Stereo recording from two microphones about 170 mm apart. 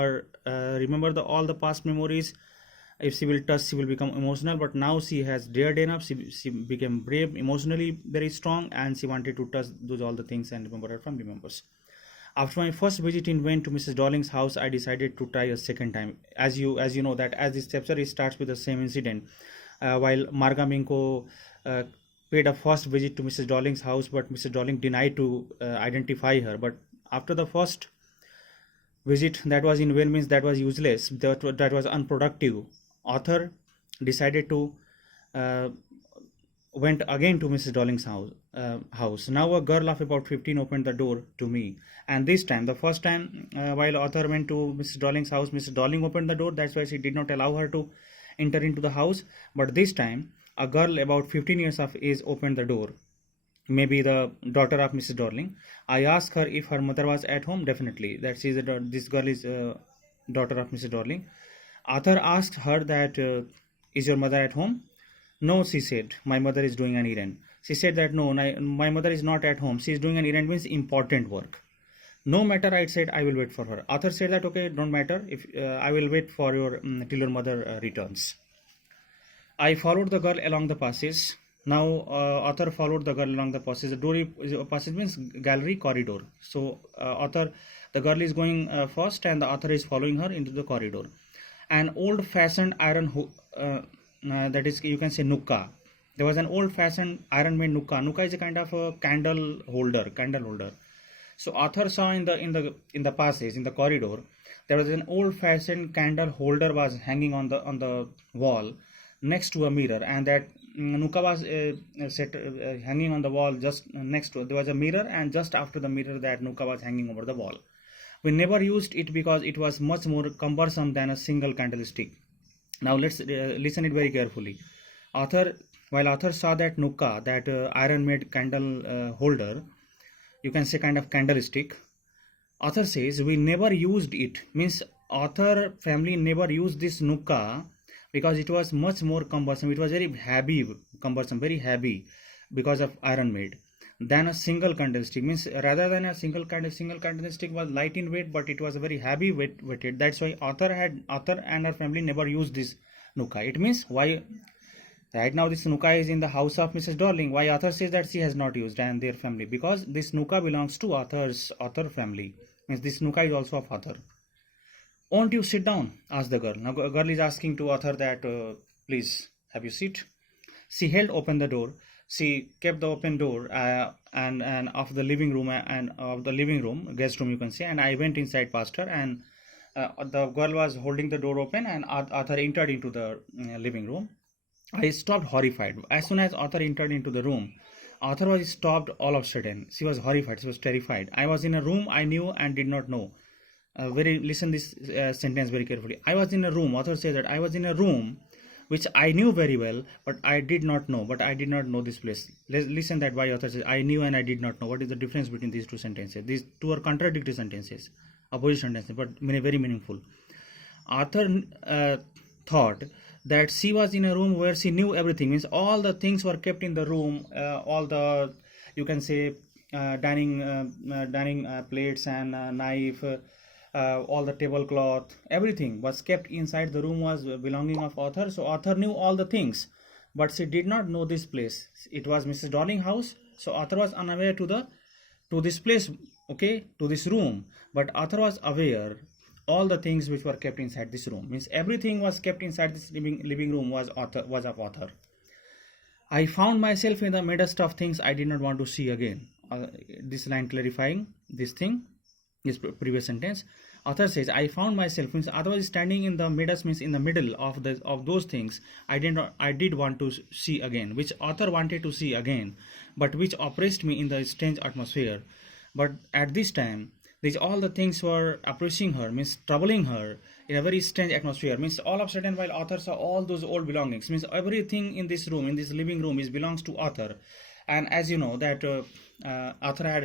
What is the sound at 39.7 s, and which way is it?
Speech, 60° left (ahead or behind).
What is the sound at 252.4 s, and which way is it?
Speech, 80° left.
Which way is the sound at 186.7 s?
60° left (ahead or behind).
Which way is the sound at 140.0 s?
60° left (ahead or behind).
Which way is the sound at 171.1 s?
60° left (ahead or behind).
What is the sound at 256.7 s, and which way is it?
Speech, 70° left (ahead or behind).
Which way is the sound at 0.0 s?
55° left (ahead or behind).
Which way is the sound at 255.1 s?
90° left.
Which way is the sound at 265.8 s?
65° left (ahead or behind).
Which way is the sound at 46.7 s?
60° left (ahead or behind).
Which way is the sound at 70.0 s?
55° left (ahead or behind).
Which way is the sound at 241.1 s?
65° left (ahead or behind).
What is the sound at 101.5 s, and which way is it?
Speech, 65° left (ahead or behind).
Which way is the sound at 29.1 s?
50° left (ahead or behind).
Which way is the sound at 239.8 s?
90° left.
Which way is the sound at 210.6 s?
55° left (ahead or behind).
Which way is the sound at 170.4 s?
60° left (ahead or behind).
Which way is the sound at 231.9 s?
60° left (ahead or behind).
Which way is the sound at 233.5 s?
60° left (ahead or behind).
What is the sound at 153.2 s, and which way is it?
Speech, 60° left (ahead or behind).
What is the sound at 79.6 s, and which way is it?
Speech, 55° left (ahead or behind).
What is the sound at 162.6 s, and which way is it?
Speech, 70° left (ahead or behind).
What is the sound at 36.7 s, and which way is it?
Speech, 50° left (ahead or behind).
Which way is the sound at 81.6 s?
65° left (ahead or behind).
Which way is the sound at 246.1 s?
85° left.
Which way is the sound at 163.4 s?
65° left (ahead or behind).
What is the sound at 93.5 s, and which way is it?
Speech, 60° left (ahead or behind).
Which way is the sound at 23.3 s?
50° left (ahead or behind).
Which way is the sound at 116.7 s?
60° left (ahead or behind).